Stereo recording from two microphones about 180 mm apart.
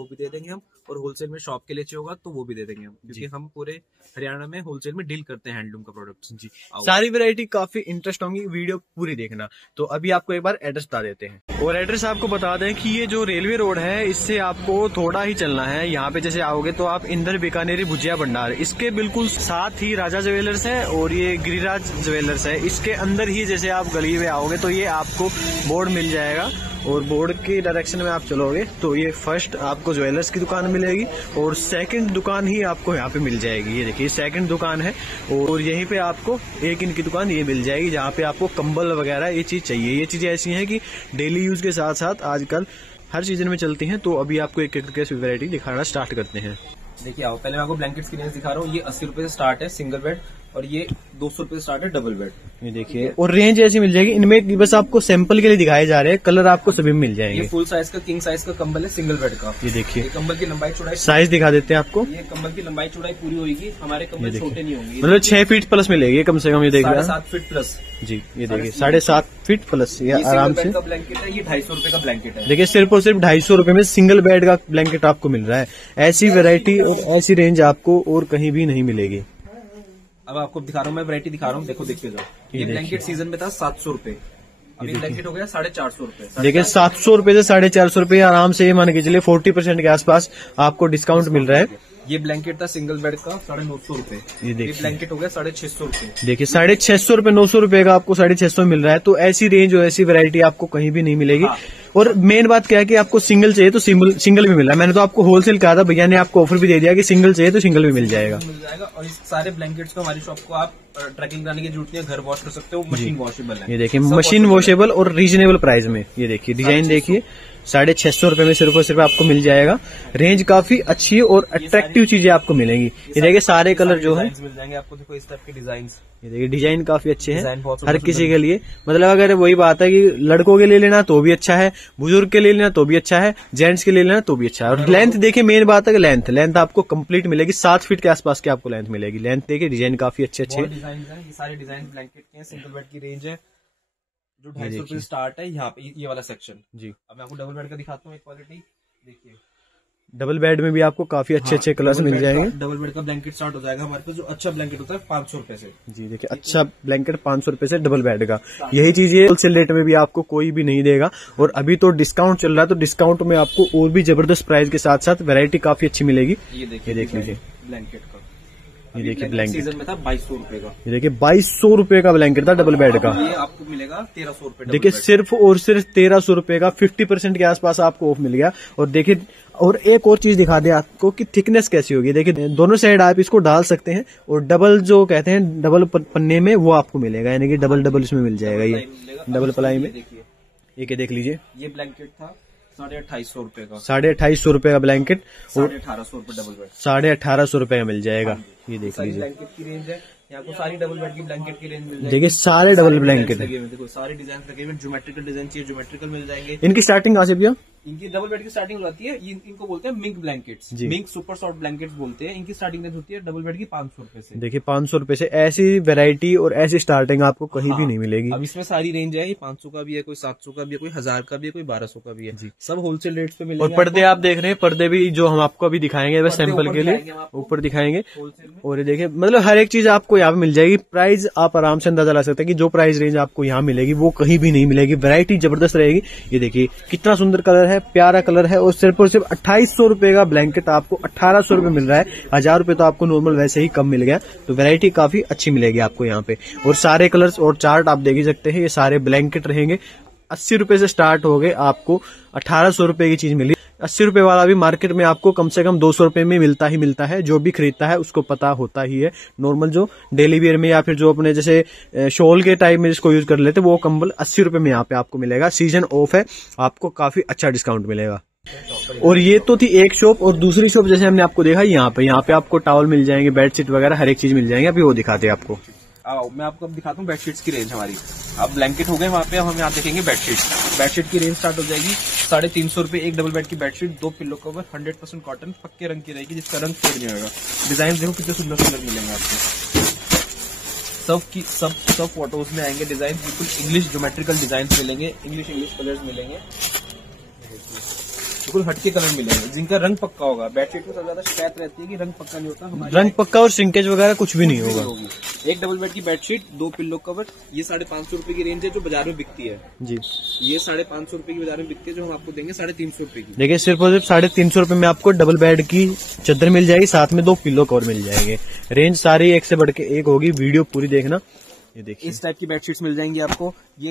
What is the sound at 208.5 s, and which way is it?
Speech, 45° right (ahead or behind).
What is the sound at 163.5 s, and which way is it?
Speech, 50° left (ahead or behind).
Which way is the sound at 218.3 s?
40° right (ahead or behind).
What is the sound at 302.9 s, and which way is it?
Speech, centre (ahead or behind).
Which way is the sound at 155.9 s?
15° left (ahead or behind).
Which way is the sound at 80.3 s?
5° right (ahead or behind).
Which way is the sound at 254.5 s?
Centre (ahead or behind).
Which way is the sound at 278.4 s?
Centre (ahead or behind).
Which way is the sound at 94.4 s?
Centre (ahead or behind).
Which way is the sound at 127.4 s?
15° left (ahead or behind).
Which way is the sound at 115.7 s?
10° left (ahead or behind).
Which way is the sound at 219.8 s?
60° right (ahead or behind).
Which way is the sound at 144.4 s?
25° left (ahead or behind).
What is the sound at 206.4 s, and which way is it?
Speech, 5° left (ahead or behind).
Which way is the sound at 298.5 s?
15° right (ahead or behind).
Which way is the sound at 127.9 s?
Centre (ahead or behind).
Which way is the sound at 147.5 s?
10° left (ahead or behind).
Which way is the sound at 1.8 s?
10° right (ahead or behind).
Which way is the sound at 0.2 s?
15° left (ahead or behind).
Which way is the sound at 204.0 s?
40° right (ahead or behind).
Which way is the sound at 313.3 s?
5° left (ahead or behind).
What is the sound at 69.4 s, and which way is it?
Speech, centre (ahead or behind).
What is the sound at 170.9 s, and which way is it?
Speech, 20° left (ahead or behind).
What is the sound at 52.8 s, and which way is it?
Speech, 5° left (ahead or behind).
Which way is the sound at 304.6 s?
20° left (ahead or behind).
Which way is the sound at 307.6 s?
60° right (ahead or behind).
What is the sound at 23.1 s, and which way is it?
Speech, centre (ahead or behind).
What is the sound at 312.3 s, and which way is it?
A man's voice, 65° right (ahead or behind).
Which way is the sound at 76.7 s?
45° right (ahead or behind).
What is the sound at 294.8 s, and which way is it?
Speech, 35° left (ahead or behind).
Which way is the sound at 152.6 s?
35° right (ahead or behind).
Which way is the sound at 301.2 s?
10° left (ahead or behind).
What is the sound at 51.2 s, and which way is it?
Speech, 30° left (ahead or behind).